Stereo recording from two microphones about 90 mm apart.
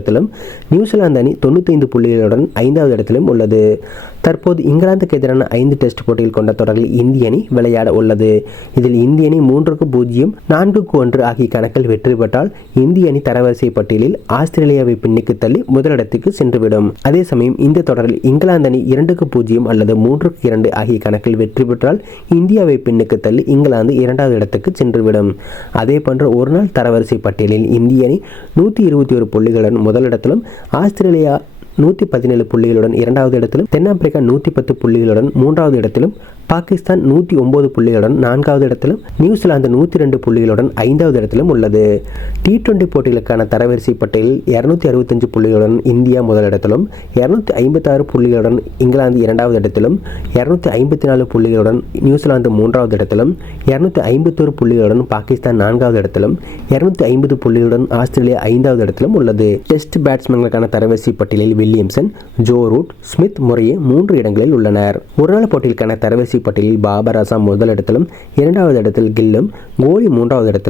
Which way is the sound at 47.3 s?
35° left (ahead or behind).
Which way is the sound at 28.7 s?
25° left (ahead or behind).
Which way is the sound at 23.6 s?
35° left (ahead or behind).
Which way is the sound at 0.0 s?
30° left (ahead or behind).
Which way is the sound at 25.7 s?
35° left (ahead or behind).